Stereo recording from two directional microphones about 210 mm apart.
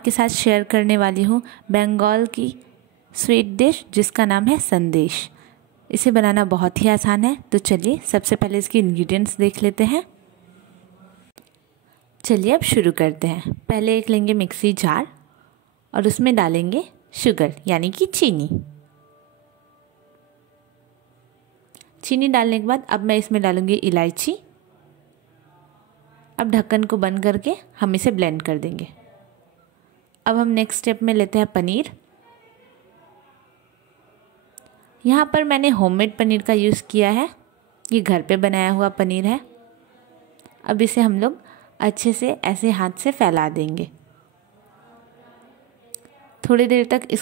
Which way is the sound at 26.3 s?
40° right (ahead or behind).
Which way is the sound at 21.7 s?
40° right (ahead or behind).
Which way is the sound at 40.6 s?
40° right (ahead or behind).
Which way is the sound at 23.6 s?
40° right (ahead or behind).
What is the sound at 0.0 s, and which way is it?
A woman's voice, 45° right (ahead or behind).